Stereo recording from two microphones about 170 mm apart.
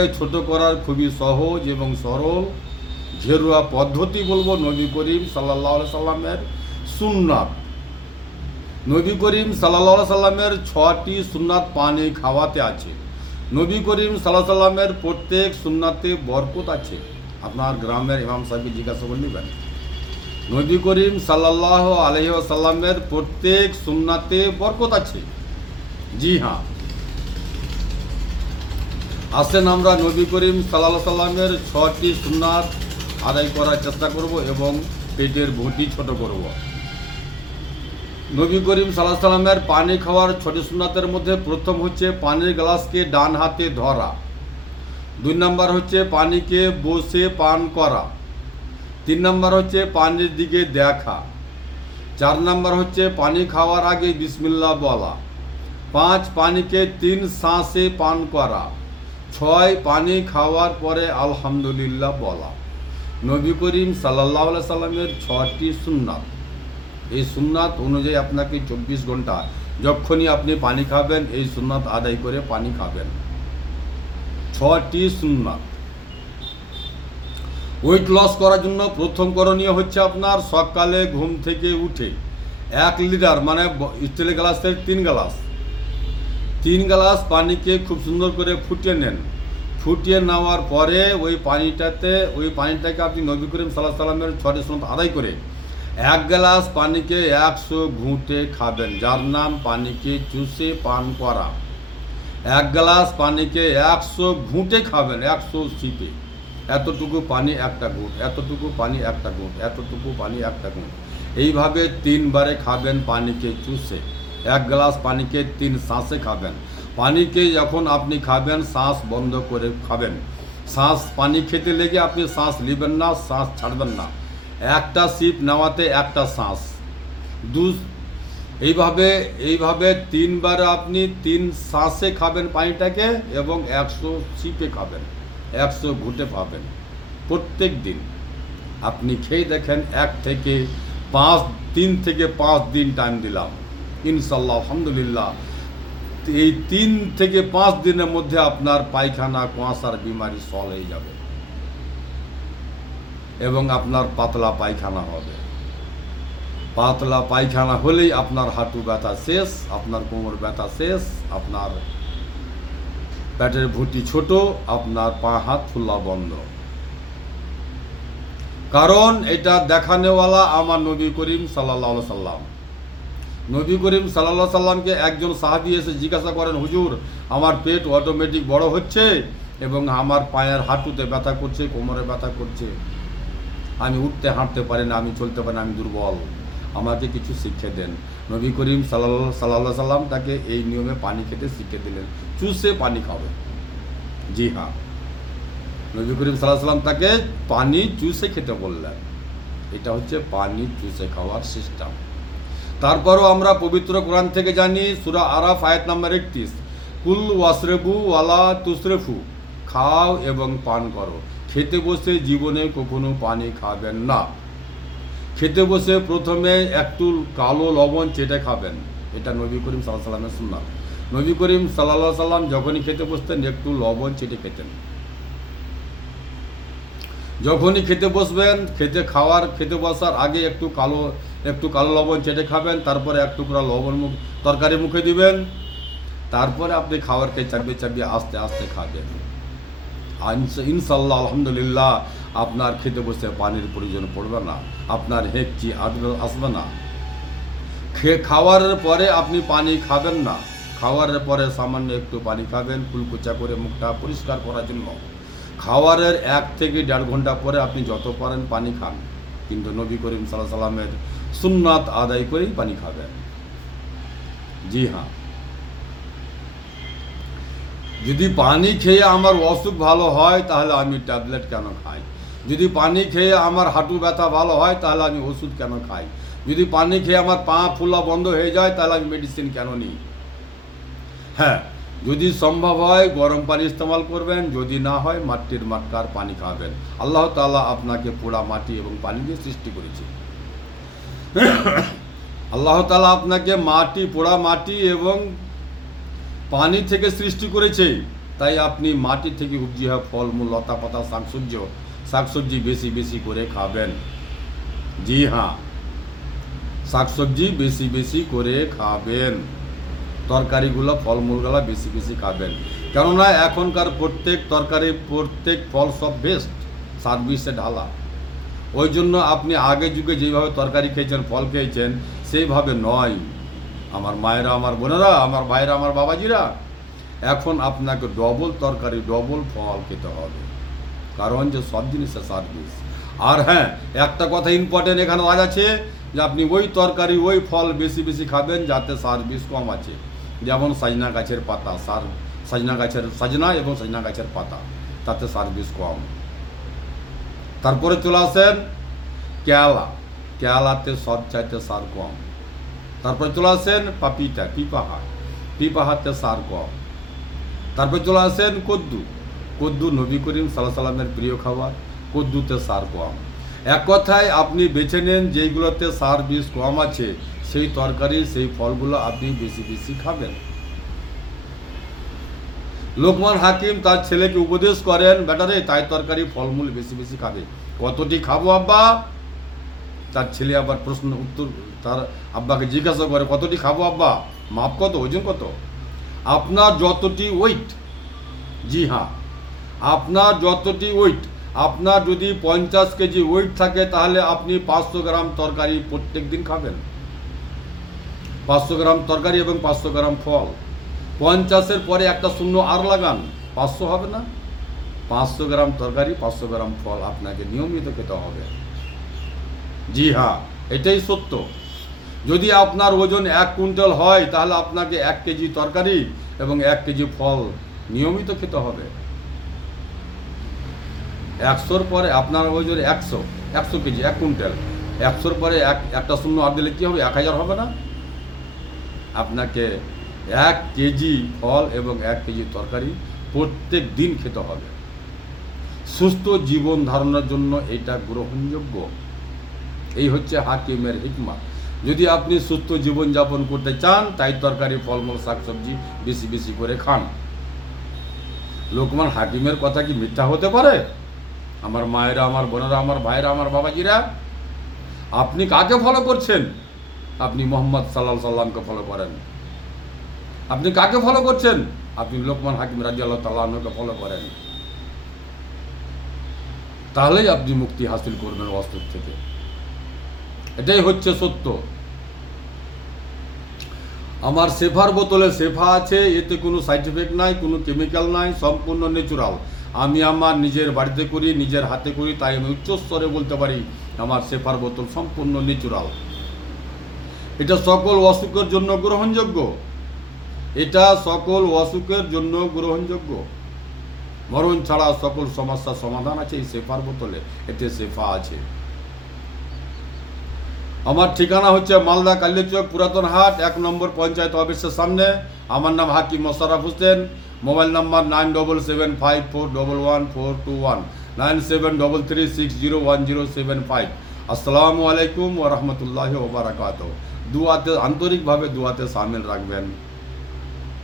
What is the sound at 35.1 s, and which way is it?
A man's voice, 25° left (ahead or behind).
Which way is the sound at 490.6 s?
25° left (ahead or behind).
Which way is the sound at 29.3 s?
25° left (ahead or behind).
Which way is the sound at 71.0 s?
25° left (ahead or behind).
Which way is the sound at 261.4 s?
25° left (ahead or behind).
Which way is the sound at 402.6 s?
25° left (ahead or behind).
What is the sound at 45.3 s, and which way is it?
A man's voice, 25° left (ahead or behind).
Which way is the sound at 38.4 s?
25° left (ahead or behind).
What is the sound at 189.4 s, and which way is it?
A man's voice, 25° left (ahead or behind).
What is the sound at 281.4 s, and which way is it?
A man's voice, 25° left (ahead or behind).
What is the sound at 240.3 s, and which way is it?
A man's voice, 25° left (ahead or behind).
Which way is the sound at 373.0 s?
25° left (ahead or behind).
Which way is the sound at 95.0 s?
25° left (ahead or behind).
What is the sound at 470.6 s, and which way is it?
A man's voice, 25° left (ahead or behind).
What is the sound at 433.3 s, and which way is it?
A man's voice, 25° left (ahead or behind).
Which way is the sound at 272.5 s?
25° left (ahead or behind).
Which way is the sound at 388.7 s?
20° left (ahead or behind).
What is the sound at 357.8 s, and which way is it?
Speech, 25° left (ahead or behind).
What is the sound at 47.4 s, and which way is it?
A man's voice, 25° left (ahead or behind).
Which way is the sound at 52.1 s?
25° left (ahead or behind).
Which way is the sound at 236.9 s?
25° left (ahead or behind).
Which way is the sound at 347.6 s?
25° left (ahead or behind).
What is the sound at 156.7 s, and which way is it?
A man's voice, 25° left (ahead or behind).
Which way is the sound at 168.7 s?
25° left (ahead or behind).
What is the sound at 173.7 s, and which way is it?
A man's voice, 25° left (ahead or behind).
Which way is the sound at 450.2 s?
20° left (ahead or behind).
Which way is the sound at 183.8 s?
25° left (ahead or behind).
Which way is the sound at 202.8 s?
25° left (ahead or behind).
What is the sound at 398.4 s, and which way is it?
A man's voice, 25° left (ahead or behind).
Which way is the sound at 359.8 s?
25° left (ahead or behind).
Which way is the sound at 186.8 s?
25° left (ahead or behind).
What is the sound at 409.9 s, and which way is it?
A man's voice, 25° left (ahead or behind).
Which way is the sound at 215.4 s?
25° left (ahead or behind).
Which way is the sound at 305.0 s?
25° left (ahead or behind).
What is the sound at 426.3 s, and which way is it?
A man's voice, 25° left (ahead or behind).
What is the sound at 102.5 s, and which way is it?
Speech, 25° left (ahead or behind).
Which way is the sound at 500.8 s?
25° left (ahead or behind).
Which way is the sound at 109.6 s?
20° left (ahead or behind).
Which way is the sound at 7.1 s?
25° left (ahead or behind).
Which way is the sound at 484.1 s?
25° left (ahead or behind).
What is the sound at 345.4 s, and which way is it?
A man's voice, 25° left (ahead or behind).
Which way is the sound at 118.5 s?
25° left (ahead or behind).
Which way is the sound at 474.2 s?
25° left (ahead or behind).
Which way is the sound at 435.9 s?
25° left (ahead or behind).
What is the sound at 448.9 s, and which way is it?
A man's voice, 25° left (ahead or behind).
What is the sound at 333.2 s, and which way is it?
A man's voice, 25° left (ahead or behind).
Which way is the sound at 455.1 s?
25° left (ahead or behind).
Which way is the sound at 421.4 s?
25° left (ahead or behind).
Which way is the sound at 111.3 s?
25° left (ahead or behind).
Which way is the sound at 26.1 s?
25° left (ahead or behind).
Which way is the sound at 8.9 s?
25° left (ahead or behind).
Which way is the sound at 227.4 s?
25° left (ahead or behind).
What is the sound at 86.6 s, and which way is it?
A man's voice, 25° left (ahead or behind).